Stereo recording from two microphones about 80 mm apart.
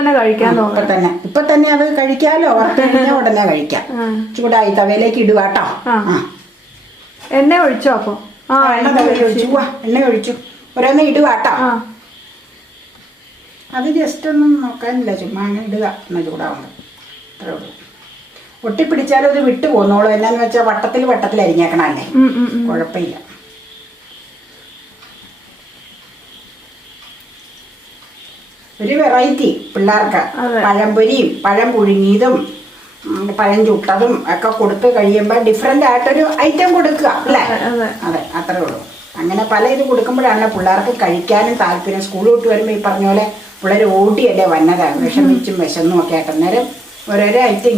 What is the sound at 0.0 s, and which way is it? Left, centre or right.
Speech, left.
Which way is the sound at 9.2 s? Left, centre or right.
Right.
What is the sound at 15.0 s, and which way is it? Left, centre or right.
Speech, right.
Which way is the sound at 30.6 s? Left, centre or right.
Right.